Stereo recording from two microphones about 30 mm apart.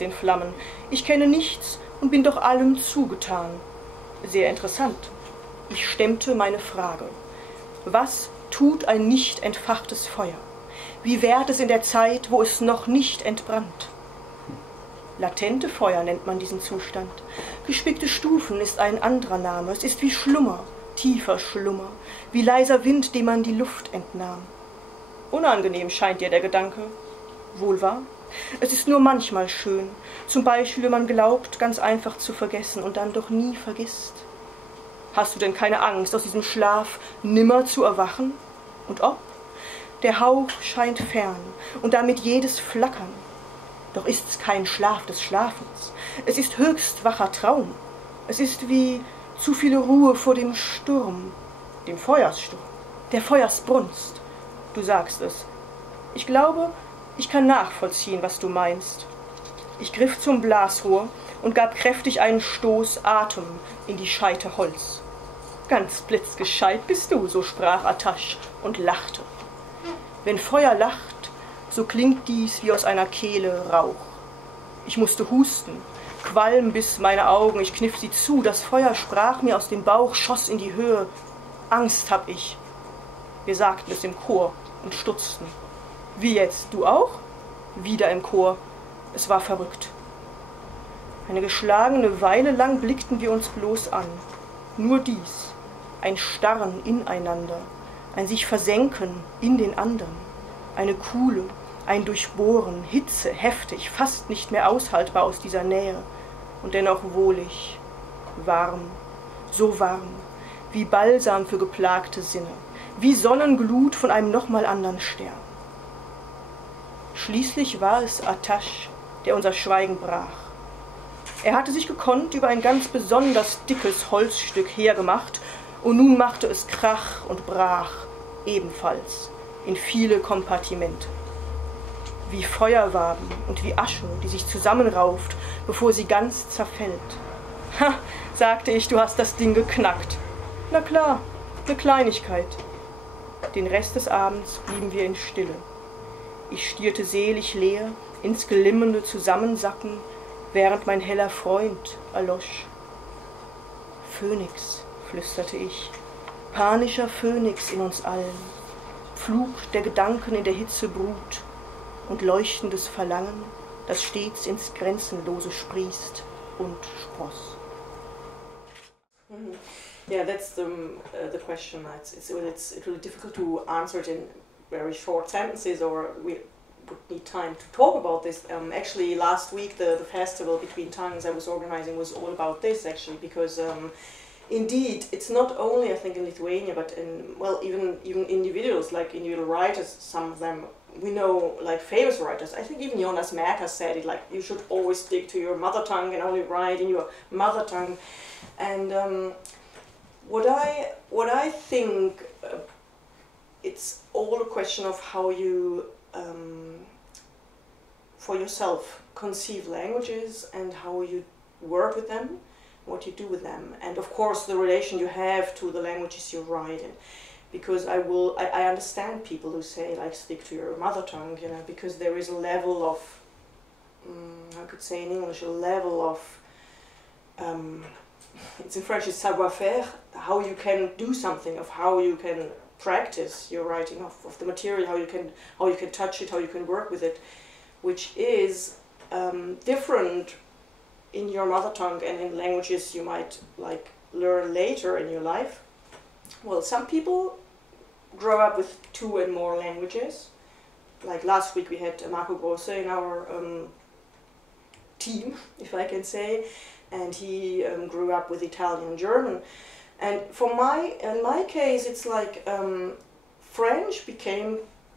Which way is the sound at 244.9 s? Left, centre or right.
Centre.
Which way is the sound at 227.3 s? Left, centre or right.
Centre.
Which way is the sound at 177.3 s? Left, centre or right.
Centre.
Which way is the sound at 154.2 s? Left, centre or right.
Right.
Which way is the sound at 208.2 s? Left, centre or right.
Centre.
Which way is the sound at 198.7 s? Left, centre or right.
Centre.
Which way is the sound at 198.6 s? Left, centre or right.
Centre.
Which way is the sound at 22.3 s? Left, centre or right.
Right.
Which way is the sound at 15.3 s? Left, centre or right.
Right.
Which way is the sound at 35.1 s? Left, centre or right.
Right.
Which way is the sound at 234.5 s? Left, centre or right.
Centre.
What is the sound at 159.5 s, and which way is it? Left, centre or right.
Speech, right.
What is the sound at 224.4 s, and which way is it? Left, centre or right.
Speech, centre.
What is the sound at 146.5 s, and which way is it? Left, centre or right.
A woman's voice, right.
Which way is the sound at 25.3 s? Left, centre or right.
Right.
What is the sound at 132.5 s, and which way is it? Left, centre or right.
A woman's voice, right.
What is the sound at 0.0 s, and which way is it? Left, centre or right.
Speech, right.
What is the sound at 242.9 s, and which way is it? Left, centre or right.
Speech, centre.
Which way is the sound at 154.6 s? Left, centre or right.
Right.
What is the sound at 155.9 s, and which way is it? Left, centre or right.
Speech, right.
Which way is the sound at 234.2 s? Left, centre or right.
Centre.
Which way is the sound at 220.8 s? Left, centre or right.
Centre.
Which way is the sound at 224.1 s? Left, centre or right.
Centre.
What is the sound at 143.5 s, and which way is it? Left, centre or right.
A woman's voice, right.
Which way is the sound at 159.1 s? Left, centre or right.
Right.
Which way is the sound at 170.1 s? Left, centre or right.
Centre.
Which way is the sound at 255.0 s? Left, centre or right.
Centre.